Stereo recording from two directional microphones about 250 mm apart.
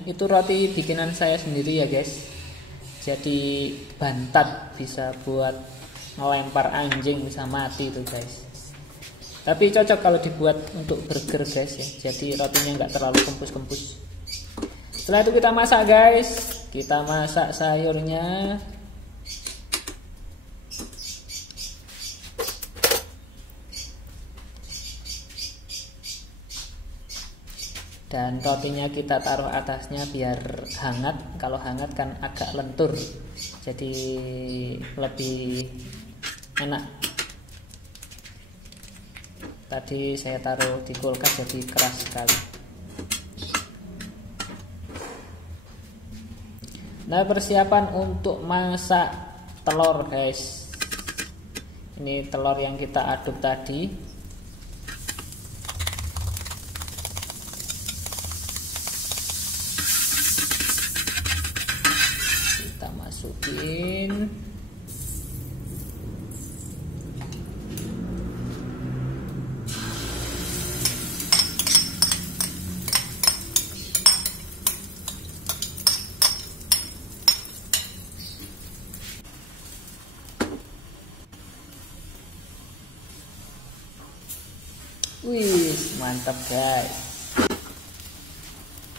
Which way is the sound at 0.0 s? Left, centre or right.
Centre.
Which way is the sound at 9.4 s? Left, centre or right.
Centre.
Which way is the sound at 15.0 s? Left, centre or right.
Centre.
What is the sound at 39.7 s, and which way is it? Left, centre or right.
Speech, centre.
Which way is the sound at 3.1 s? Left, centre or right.
Centre.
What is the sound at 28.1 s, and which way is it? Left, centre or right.
Speech, centre.